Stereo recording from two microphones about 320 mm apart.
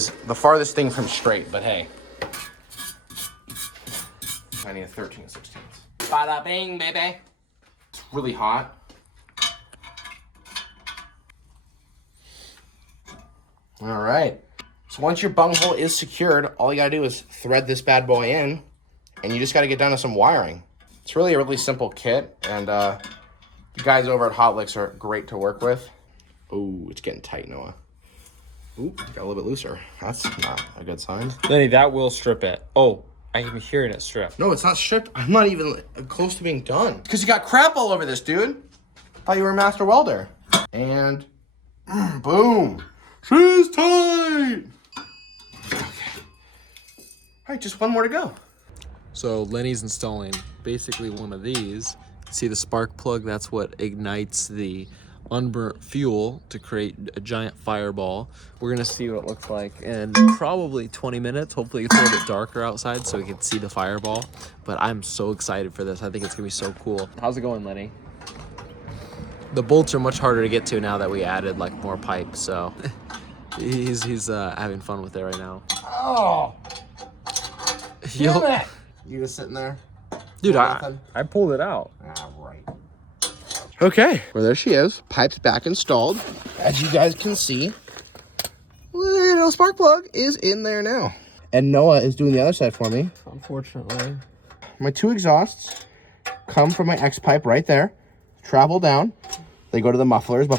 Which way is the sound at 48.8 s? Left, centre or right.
Centre.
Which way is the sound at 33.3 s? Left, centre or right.
Right.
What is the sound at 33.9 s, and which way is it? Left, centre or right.
Speech, centre.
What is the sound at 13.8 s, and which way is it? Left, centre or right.
Speech, centre.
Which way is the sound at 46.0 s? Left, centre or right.
Centre.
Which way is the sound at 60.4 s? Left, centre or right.
Centre.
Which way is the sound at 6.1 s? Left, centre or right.
Centre.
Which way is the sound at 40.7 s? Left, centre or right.
Centre.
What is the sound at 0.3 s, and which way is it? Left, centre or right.
Speech, centre.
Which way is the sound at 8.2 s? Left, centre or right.
Centre.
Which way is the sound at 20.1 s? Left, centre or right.
Right.